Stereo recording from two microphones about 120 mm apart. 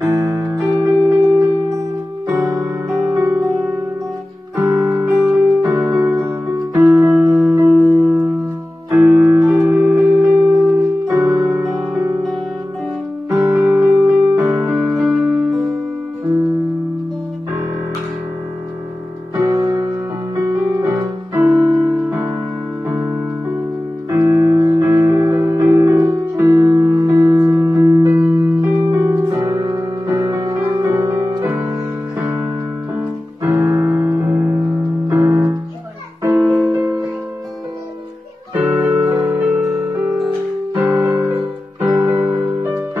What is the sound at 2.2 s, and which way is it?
Music, 25° right (ahead or behind).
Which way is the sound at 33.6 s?
20° right (ahead or behind).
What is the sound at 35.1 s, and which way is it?
Piano, 20° right (ahead or behind).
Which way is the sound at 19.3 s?
30° right (ahead or behind).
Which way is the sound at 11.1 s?
20° right (ahead or behind).